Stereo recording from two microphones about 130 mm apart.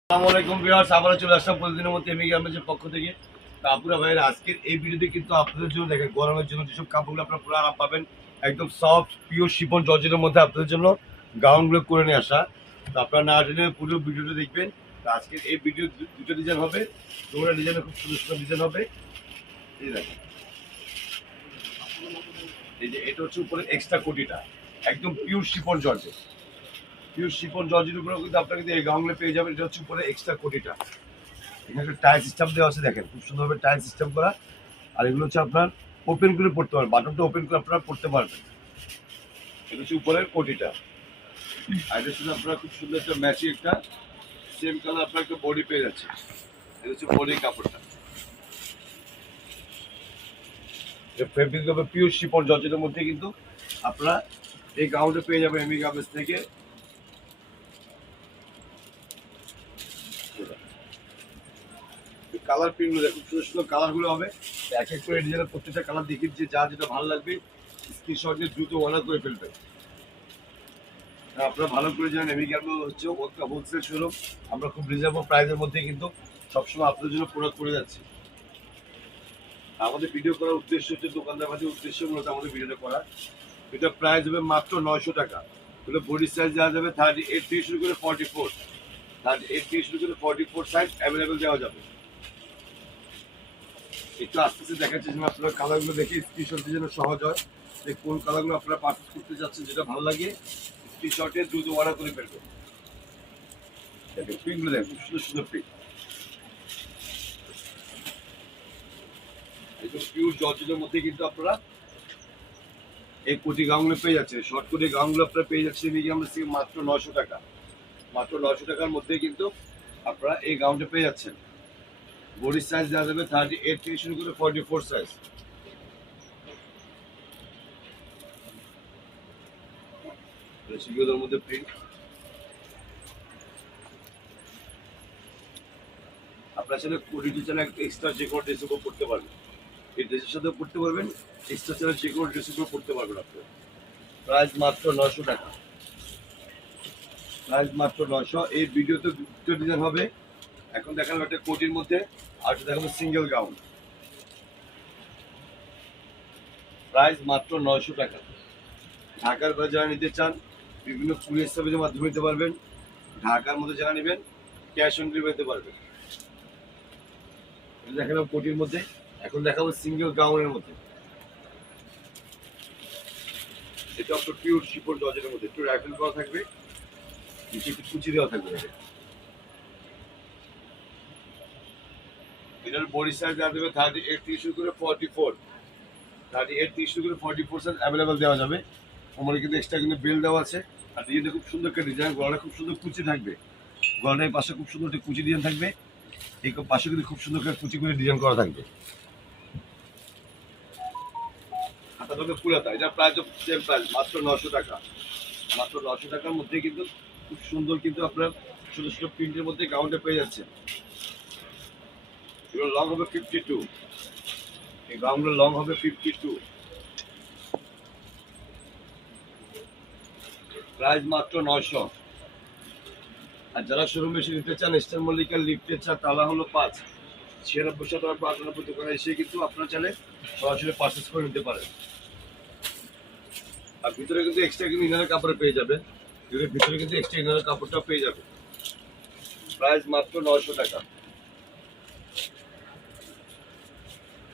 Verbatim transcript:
আসসালামু আলাইকুম ভিউয়ার্স, আবারও চলে আসলাম প্রতিদিনের মতো এমএ গার্মেন্টসের পক্ষ থেকে। আপুরা ভাইয়েরা, আজকের এই ভিডিওতে কিন্তু আপনাদের জন্য দেখেন গরমের জন্য যেসব কাপড়গুলো আপনারা পুরো আরাম পাবেন, একদম সফট পিওর শিফন জর্জেটের মধ্যে আপনাদের জন্য গাউনগুলো করে নিয়ে আসা। তো আপনারা না জেনে পুরো ভিডিওটা দেখবেন। তো আজকের এই ভিডিও দুটো ডিজাইন হবে, দুটো ডিজাইনে খুব সুন্দর সুন্দর ডিজাইন হবে। এই দেখেন, এই যে এটা হচ্ছে উপরে এক্সট্রা কোটিটা, একদম pure chiffon georgette, pure chiffon জর্জের উপরে কিন্তু আপনারা কিন্তু এই গাউনগুলো পেয়ে যাবেন। এটা হচ্ছে উপরে এক্সট্রা কোটিটা, এখানে একটা টাইল সিস্টেম দেওয়া আছে, দেখেন খুব সুন্দরভাবে টাইল সিস্টেম করা। আর এগুলো হচ্ছে আপনার ওপেন করে পড়তে পারবেন, বাটনটা ওপেন করে আপনারা পড়তে পারবেন। এটা হচ্ছে উপরের কোটিটা। আর এটার সাথে আপনারা খুব সুন্দর একটা ম্যাচিং একটা সেম কালার আপনার একটা বডি পেয়ে যাচ্ছে। এটা হচ্ছে বডি কাপড়টা, ফেব্রিক হবে পিওর শিফন জর্জেটের মধ্যে। কিন্তু আপনারা এই গাউনটা পেয়ে যাবেন এমএ গার্মেন্টস থেকে। কালার প্রিন্টগুলো খুব সুন্দর সুন্দর কালারগুলো হবে। এক এক করে ডিজাইনের প্রত্যেকটা কালার দেখিয়ে যে যা যেটা ভালো লাগবে স্ক্রিনশট দিয়ে দ্রুত অর্ডার করে ফেলবেন। আপনারা ভালো করে জানেন এমএ গার্মেন্টস হচ্ছে হোলসেল শোরুম। আমরা খুব রিজনেবল প্রাইসের মধ্যে কিন্তু সবসময় আপনাদের জন্য প্রোডাক্ট করে যাচ্ছি। আমাদের ভিডিও করার উদ্দেশ্য হচ্ছে দোকানদারদের উদ্দেশ্য মূলত আমাদের ভিডিওটা করা। এটা প্রাইস হবে মাত্র নয়শো টাকা। এগুলো বডি সাইজ দেওয়া যাবে থার্টি এইট থেকে শুরু করে ফর্টি ফোর থার্টি এইট থেকে শুরু করে ফর্টি ফোর সাইজ অ্যাভেলেবেল দেওয়া যাবে। একটু আস্তে আস্তে দেখাচ্ছি যেন আপনারা কালারগুলো দেখে স্ক্রিনশট দিয়ে যেন সহজ হয় যে কোন কালারগুলো আপনারা পারচেজ করতে চাচ্ছেন। যেটা ভালো লাগে স্ক্রিনশটে দ্রুত অর্ডার করে ফেলবেন। দেখেন প্রিন্টগুলো দেখেন, খুব সুন্দর সুন্দর প্রিন্ট, একদম পিওর জর্জেটের মধ্যে কিন্তু আপনারা এই কোটি গাউনগুলো পেয়ে যাচ্ছে। শর্ট কোটি গাউনগুলো আপনারা পেয়ে যাচ্ছে মিডিয়ামের থেকে মাত্র নয়শো টাকা। মাত্র নয়শো টাকার মধ্যে কিন্তু আপনারা এই গাউনটা পেয়ে যাচ্ছেন। বডি সাইজ দেওয়া যাবে থার্টি এইট থেকে শুরু করে ফর্টি ফোর সাইজ। শিখোদের মধ্যে প্রিন্ট আপনার সাথে কোটিটি চাইলে এক্সট্রা যে কোনো ড্রেস উপর করতে পারবেন। এই ড্রেসের সাথে করতে পারবেন, এক্সট্রা চাইলে যে কোনো ড্রেস উপর করতে পারবেন। আপনার প্রাইস মাত্র নয়শো টাকা, প্রাইস মাত্র নয়শো। এই ভিডিওতে দুটো ডিজাইন হবে। এখন দেখানো একটা কোটির মধ্যে, আর দেখাবো সিঙ্গেল গাউন। প্রাইস মাত্র নয়শো টাকা। ঢাকার বাইরে যারা নিতে চান বিভিন্ন কুরিয়ার সার্ভিসের মাধ্যমে নিতে পারবেন। ঢাকার মধ্যে যারা নেবেন ক্যাশ অন ডেলিভারি নিতে পারবেন। দেখালাম কোটির মধ্যে, এখন দেখাবো সিঙ্গেল গাউনের মধ্যে। এটা আপনার পিওর শিফন জর্জেটের মধ্যে, একটু রাইফেল করা থাকবে, নিচে একটু কুচি দেওয়া থাকবে। এটার বডি সাইজ দেওয়া যাবে থার্টি এইট থেকে শুরু করে ফর্টি ফোর থার্টি এইট থেকে শুরু করে ফর্টি ফোর সাইজ অ্যাভেলেবেল দেওয়া যাবে। আমার কিন্তু এক্সট্রা কিন্তু বেল দেওয়া আছে। আর ডিজাইনটা খুব সুন্দর একটা ডিজাইন, গলাটা খুব সুন্দর কুচি থাকবে। গলাটার পাশে খুব সুন্দর একটা কুচি ডিজাইন থাকবে। এই পাশে কিন্তু খুব সুন্দর করে কুচি করে ডিজাইন করা থাকবে। হাতাটা হবে পুরাতা। এটা প্রাইস সেম প্রাইস মাত্র নশো টাকা। মাত্র নশো টাকার মধ্যে কিন্তু খুব সুন্দর কিন্তু আপনার ছোটো ছোটো প্রিন্টের মধ্যে গাউনটা পেয়ে যাচ্ছে। এগুলো লং হবে ফিফটি টু, এই গাউনগুলো লং হবে ফিফটি টু। প্রাইস মাত্র নয়শো। আর যারা শোরুমে এসে নিতে চান ইস্টার্ন মল্লিকার লিফটের চা তালা হলো পাঁচ ছিয়ানব্বই শত টাকা আটানব্বই দোকানে এসে কিন্তু আপনারা চাইলে সরাসরি পারচেস করে নিতে পারেন। আর ভিতরে কিন্তু এক্সট্রা কিন্তু ইনারের কাপড় পেয়ে যাবেন। ভিতরে কিন্তু এক্সট্রা ইনারের কাপড়টা পেয়ে যাবে। প্রাইস মাত্র নয়শো টাকা।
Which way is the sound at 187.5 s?
35° left (ahead or behind).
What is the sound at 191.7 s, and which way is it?
Speech, 20° left (ahead or behind).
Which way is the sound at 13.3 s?
35° left (ahead or behind).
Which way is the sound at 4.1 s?
25° left (ahead or behind).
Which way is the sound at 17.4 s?
25° left (ahead or behind).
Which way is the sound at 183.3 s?
25° left (ahead or behind).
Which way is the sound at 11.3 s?
40° left (ahead or behind).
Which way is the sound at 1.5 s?
30° left (ahead or behind).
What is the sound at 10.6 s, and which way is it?
A man's voice, 30° left (ahead or behind).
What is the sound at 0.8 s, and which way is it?
Speech, 15° left (ahead or behind).